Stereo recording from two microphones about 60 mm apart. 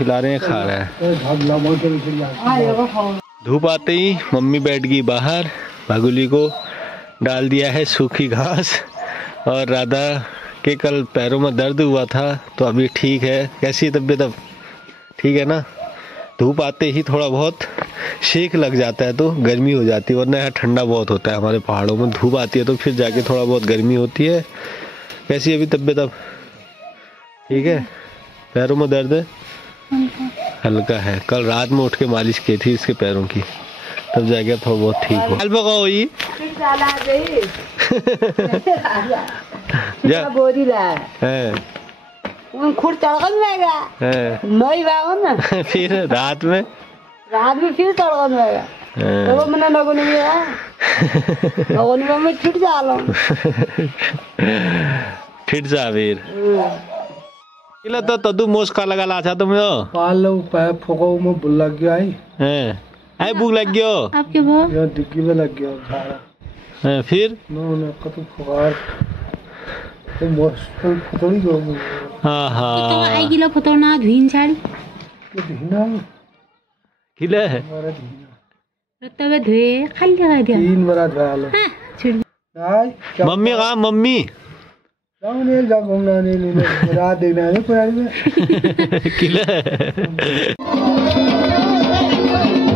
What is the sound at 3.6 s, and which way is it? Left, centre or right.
A man's voice, centre.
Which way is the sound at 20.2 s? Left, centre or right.
Right.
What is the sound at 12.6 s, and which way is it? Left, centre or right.
A man's voice, centre.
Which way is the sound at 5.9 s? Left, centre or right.
Centre.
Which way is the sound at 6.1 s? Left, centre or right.
Centre.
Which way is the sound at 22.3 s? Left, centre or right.
Centre.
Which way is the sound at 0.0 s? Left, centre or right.
Centre.